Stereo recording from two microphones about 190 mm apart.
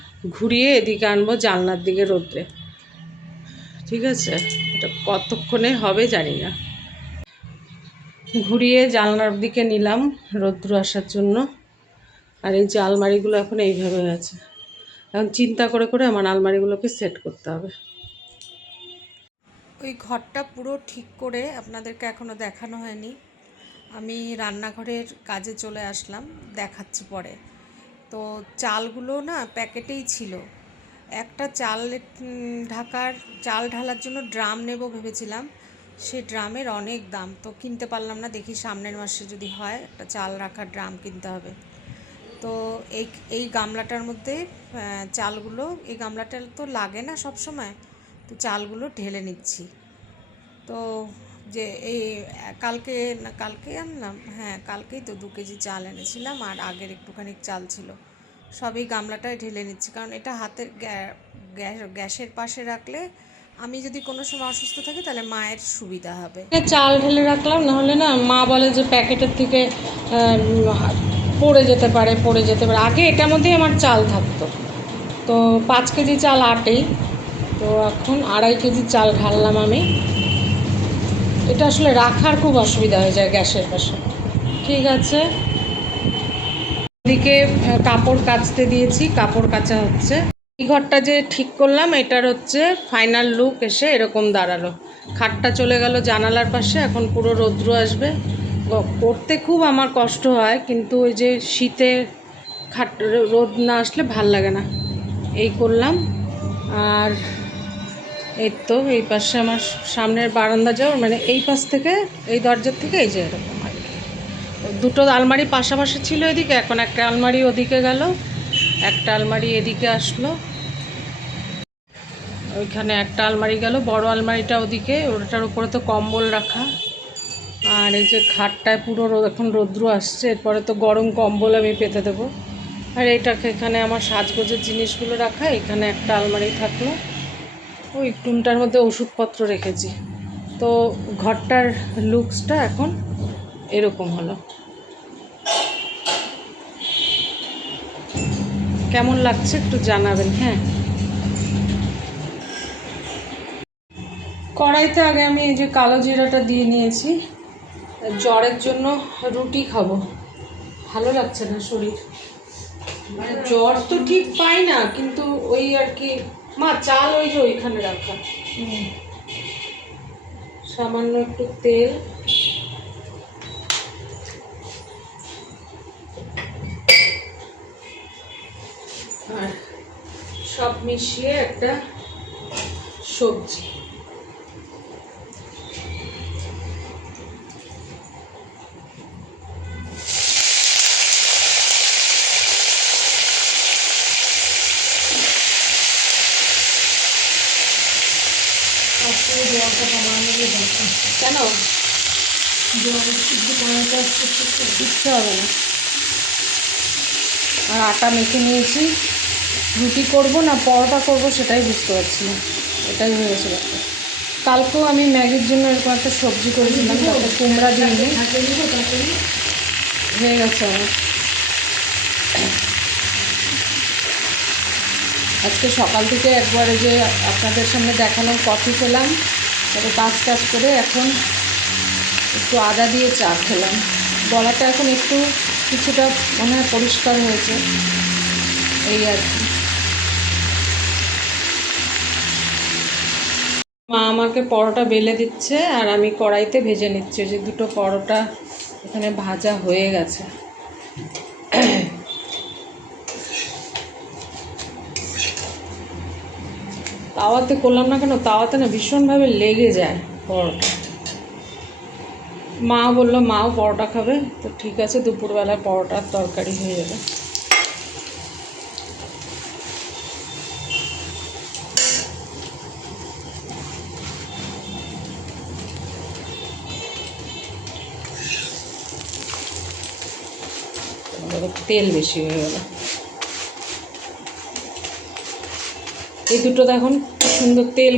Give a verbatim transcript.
ঘুরিয়ে এদিকে আনবো জানলার দিকে রোদ্রে, ঠিক আছে? এটা কতক্ষণে হবে জানি না। ঘুরিয়ে জানলার দিকে নিলাম রোদ্র আসার জন্য। আর এই যে আলমারিগুলো এখন এইভাবে আছে, এখন চিন্তা করে করে আমার আলমারিগুলোকে সেট করতে হবে। ওই ঘরটা পুরো ঠিক করে আপনাদেরকে এখনও দেখানো হয়নি। আমি রান্নাঘরের কাজে চলে আসলাম, দেখাচ্ছি পরে। তো চালগুলো না প্যাকেটেই ছিল। একটা চাল ঢাকার চাল ঢালার জন্য ড্রাম নেব ভেবেছিলাম, সে ড্রামের অনেক দাম, তো কিনতে পারলাম না। দেখি সামনের মাসে যদি হয় একটা চাল রাখার ড্রাম কিনতে হবে। তো এই এই গামলাটার মধ্যে চালগুলো, এই গামলাটা তো লাগে না সব সময়, তো চালগুলো ঢেলে নিচ্ছি। তো যে এই কালকে না কালকে আনলাম, হ্যাঁ কালকেই তো দু কেজি চাল এনেছিলাম, আর আগের একটুখানি চাল ছিল, সবই গামলাটায় ঢেলে নিচ্ছি। কারণ এটা হাতের গ্যাসের পাশে রাখলে আমি যদি কোনো সময় অসুস্থ থাকি তাহলে মায়ের সুবিধা হবে। চাল ঢেলে রাখলাম, নাহলে না মা বলে যে প্যাকেটের থেকে পড়ে যেতে পারে পড়ে যেতে পারে আগে এটার মধ্যেই আমার চাল থাকতো, তো পাঁচ কেজি চাল আটেই, তো এখন আড়াই কেজি চাল ঢাললাম আমি। এটা আসলে রাখার খুব অসুবিধা হয়ে যায় গ্যাসের পাশে। ঠিক আছে, এদিকে কাপড় কাচতে দিয়েছি, কাপড় কাচা হচ্ছে। এই ঘরটা যে ঠিক করলাম এটার হচ্ছে ফাইনাল লুক এসে এরকম দাঁড়ালো। খাটটা চলে গেল জানালার পাশে, এখন পুরো রৌদ্র আসবে। করতে খুব আমার কষ্ট হয়, কিন্তু ওই যে শীতে খাট রোদ না আসলে ভাল লাগে না। এই করলাম। আর এই তো এই পাশে আমার সামনের বারান্দা যাওয়ার, মানে এই পাশ থেকে এই দরজার থেকে এই যে এরকম আর কি। দুটো আলমারি পাশাপাশি ছিল এদিকে, এখন একটা আলমারি ওদিকে গেল, একটা আলমারি এদিকে আসলো। ওইখানে একটা আলমারি গেল, বড় আলমারিটা ওদিকে, ওটার উপরে তো কম্বল রাখা। আর এই যে খাটটায় পুরো এখন রৌদ্র আসছে, এরপরে তো গরম কম্বল আমি পেতে দেবো। আর এইটাকে এখানে আমার সাজগোজের জিনিসগুলো রাখা, এখানে একটা আলমারি থাকলো। ওই টুনটার মধ্যে ওষুধপত্র রেখেছি। তো ঘরটার লুকসটা এখন এরকম হলো। কেমন লাগছে একটু জানাবেন। হ্যাঁ, কড়াইতে আগে আমি এই যে কালো জিরাটা দিয়ে নিয়েছি। জ্বরের জন্য রুটি খাবো, ভালো লাগছে না শরীর, মানে জ্বর তো ঠিক পাই না, কিন্তু ওই আর কি। মা চাল ওই যে ওইখানে রাখা, সামান্য একটু তেল, আর সব মিশিয়ে একটা সবজি। কেন দিতে হবে না। আর আটা মেখে নিয়েছি, রুটি করব না পরোটা করব সেটাই বুঝতে পারছি না, এটাই হয়েছে ব্যাপার। কালকেও আমি ম্যাগির জন্য এরকম একটা সবজি করেছিলাম, তাতে কুমড়া দিয়ে হয়ে গেছে আমার। আজকে সকাল থেকে একবারে যে আপনাদের সামনে দেখালাম কফি খেলাম, তবে কাজ কাজ করে এখন একটু আদা দিয়ে চা খেলাম। গলাটা এখন একটু কিছুটা মনে হয় পরিষ্কার হয়েছে, এই আর কি। মা আমাকে পরোটা বেলে দিচ্ছে আর আমি কড়াইতে ভেজে নিচ্ছি। যে দুটো পরোটা এখানে ভাজা হয়ে গেছে। তাওয়াতে করলাম না কেন, তাওয়াতে না ভীষণভাবে লেগে যায় পরোটা। মা বললো মাও পরোটা খাবে, তো ঠিক আছে, দুপুরবেলায় পরোটার তরকারি হয়ে যাবে। তেল বেশি হয়ে গেল। এই দুটো দেখুন সুন্দর তেল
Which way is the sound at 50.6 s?
15° left (ahead or behind).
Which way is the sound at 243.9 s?
Centre (ahead or behind).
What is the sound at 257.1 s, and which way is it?
A woman's voice, 10° right (ahead or behind).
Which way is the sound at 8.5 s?
Centre (ahead or behind).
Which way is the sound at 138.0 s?
Centre (ahead or behind).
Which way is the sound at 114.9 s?
Centre (ahead or behind).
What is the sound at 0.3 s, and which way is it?
Speech, centre (ahead or behind).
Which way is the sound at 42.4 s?
15° left (ahead or behind).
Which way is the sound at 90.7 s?
5° right (ahead or behind).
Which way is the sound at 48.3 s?
15° left (ahead or behind).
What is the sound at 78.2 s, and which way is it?
A woman's voice, centre (ahead or behind).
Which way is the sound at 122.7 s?
Centre (ahead or behind).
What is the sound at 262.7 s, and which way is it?
Speech, centre (ahead or behind).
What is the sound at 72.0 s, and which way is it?
A woman's voice, centre (ahead or behind).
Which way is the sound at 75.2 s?
Centre (ahead or behind).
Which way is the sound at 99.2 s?
10° left (ahead or behind).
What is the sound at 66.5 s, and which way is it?
A woman's voice, centre (ahead or behind).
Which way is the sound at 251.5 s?
10° right (ahead or behind).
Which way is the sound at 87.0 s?
5° right (ahead or behind).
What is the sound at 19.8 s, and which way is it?
A woman's voice, 15° left (ahead or behind).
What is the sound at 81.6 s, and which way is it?
A woman's voice, centre (ahead or behind).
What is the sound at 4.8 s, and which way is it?
Speech, centre (ahead or behind).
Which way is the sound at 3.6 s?
Centre (ahead or behind).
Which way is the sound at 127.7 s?
5° left (ahead or behind).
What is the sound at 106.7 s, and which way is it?
Music, 20° left (ahead or behind).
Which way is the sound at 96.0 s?
Centre (ahead or behind).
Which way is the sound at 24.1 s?
15° left (ahead or behind).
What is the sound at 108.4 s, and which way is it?
A woman's voice, 5° left (ahead or behind).